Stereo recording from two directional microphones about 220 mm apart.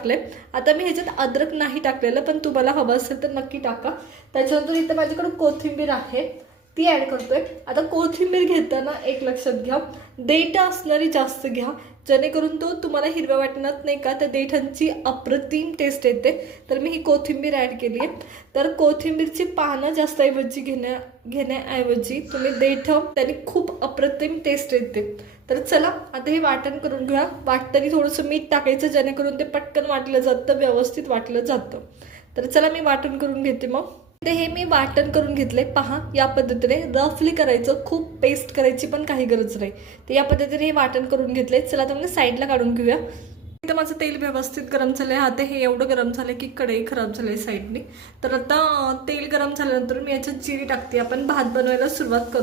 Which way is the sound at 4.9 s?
10° right (ahead or behind).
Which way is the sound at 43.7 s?
50° right (ahead or behind).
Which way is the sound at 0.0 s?
40° right (ahead or behind).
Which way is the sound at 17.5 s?
40° right (ahead or behind).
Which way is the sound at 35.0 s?
35° right (ahead or behind).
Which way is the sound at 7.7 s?
20° right (ahead or behind).